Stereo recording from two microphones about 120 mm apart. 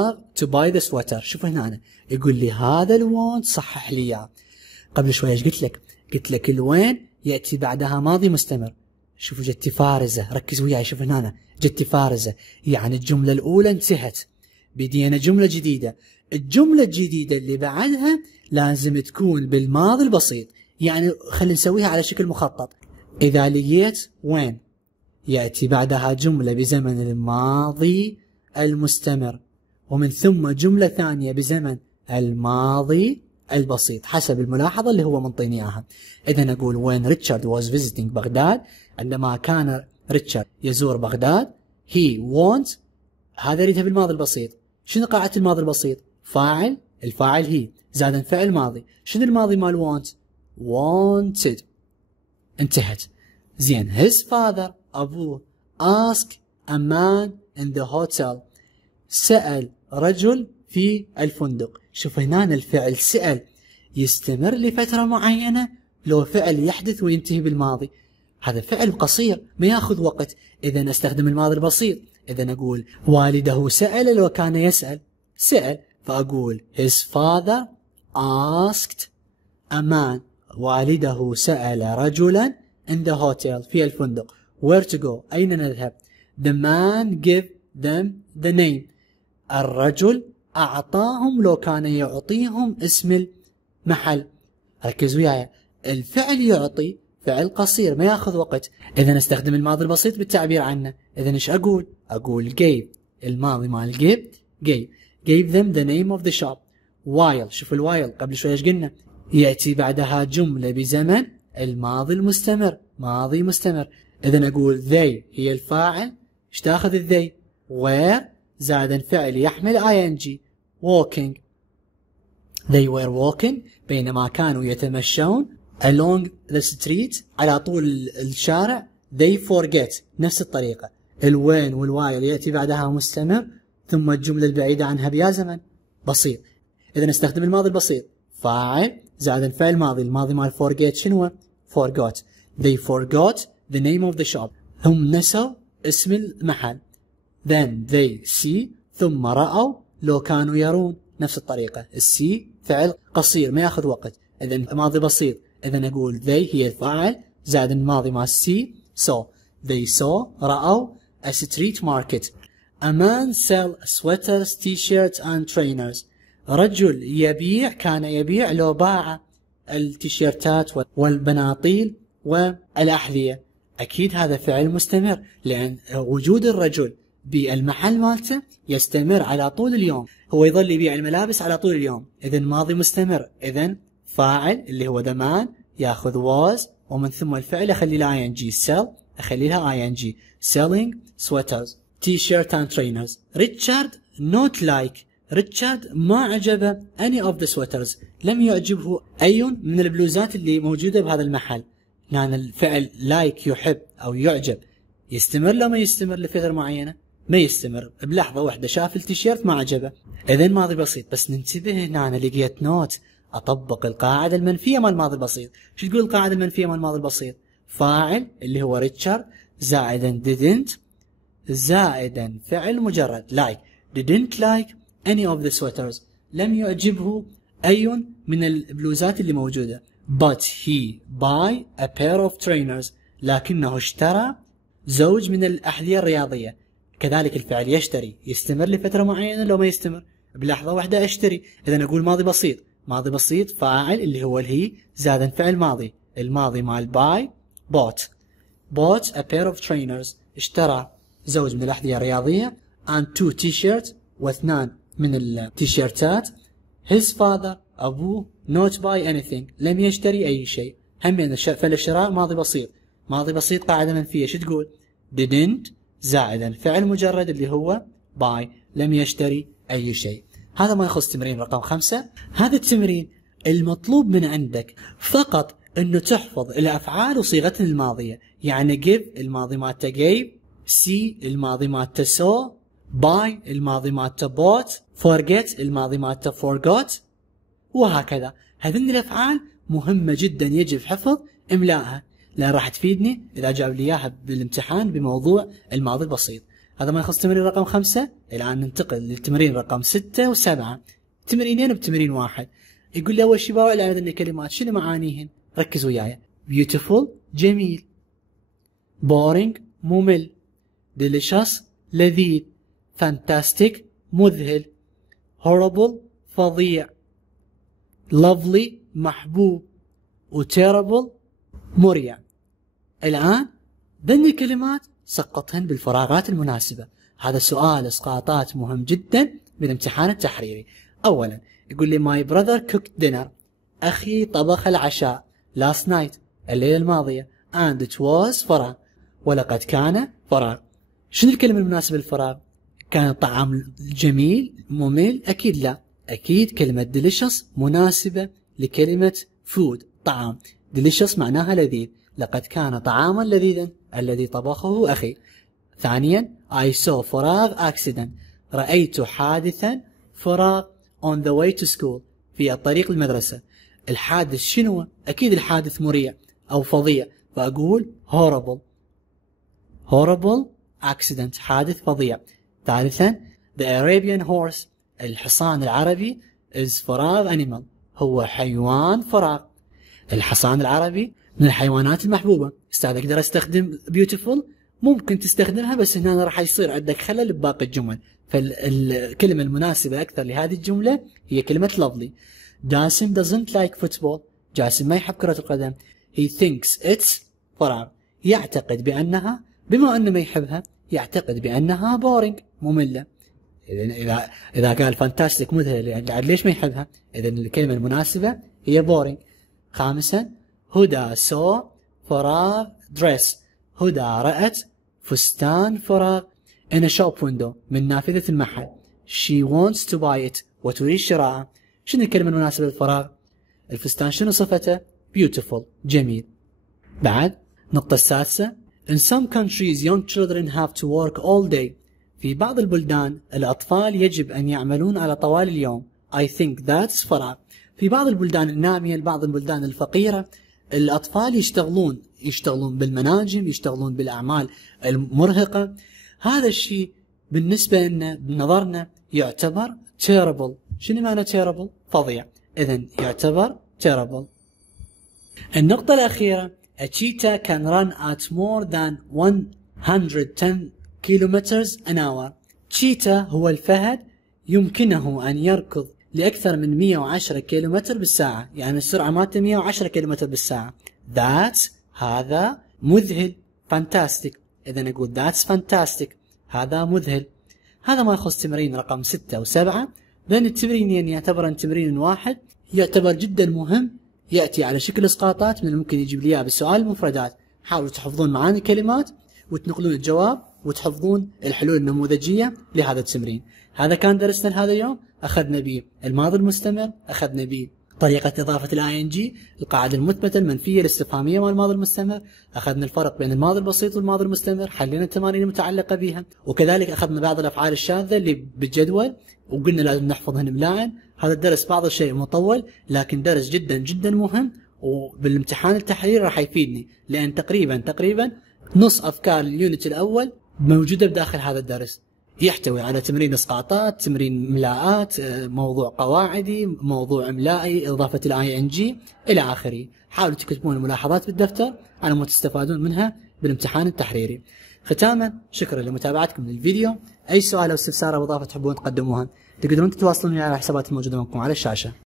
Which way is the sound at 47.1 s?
50° right (ahead or behind).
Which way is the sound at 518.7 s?
50° right (ahead or behind).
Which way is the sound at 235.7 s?
60° right (ahead or behind).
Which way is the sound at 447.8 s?
50° right (ahead or behind).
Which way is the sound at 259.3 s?
50° right (ahead or behind).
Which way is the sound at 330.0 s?
50° right (ahead or behind).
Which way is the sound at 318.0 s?
55° right (ahead or behind).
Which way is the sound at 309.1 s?
55° right (ahead or behind).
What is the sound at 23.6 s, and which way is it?
Speech, 45° right (ahead or behind).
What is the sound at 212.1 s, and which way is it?
Speech, 65° right (ahead or behind).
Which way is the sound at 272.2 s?
60° right (ahead or behind).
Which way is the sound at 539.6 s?
15° right (ahead or behind).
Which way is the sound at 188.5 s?
60° right (ahead or behind).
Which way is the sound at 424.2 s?
50° right (ahead or behind).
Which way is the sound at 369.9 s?
55° right (ahead or behind).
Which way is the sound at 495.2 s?
50° right (ahead or behind).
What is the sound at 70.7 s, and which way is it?
Speech, 50° right (ahead or behind).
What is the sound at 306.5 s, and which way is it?
A man's voice, 55° right (ahead or behind).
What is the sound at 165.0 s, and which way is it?
Speech, 45° right (ahead or behind).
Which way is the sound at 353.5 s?
50° right (ahead or behind).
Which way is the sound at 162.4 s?
55° right (ahead or behind).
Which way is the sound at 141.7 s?
40° right (ahead or behind).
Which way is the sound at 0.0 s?
45° right (ahead or behind).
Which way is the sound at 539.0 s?
Centre (ahead or behind).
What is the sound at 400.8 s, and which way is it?
Speech, 50° right (ahead or behind).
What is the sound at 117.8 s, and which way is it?
Speech, 55° right (ahead or behind).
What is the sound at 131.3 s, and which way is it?
Speech, 30° right (ahead or behind).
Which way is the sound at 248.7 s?
55° right (ahead or behind).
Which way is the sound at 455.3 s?
55° right (ahead or behind).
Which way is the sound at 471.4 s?
55° right (ahead or behind).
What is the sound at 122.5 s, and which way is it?
Speech, 50° right (ahead or behind).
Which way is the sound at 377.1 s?
55° right (ahead or behind).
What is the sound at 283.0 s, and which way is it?
A man's voice, 55° right (ahead or behind).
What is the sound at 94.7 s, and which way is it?
Speech, 50° right (ahead or behind).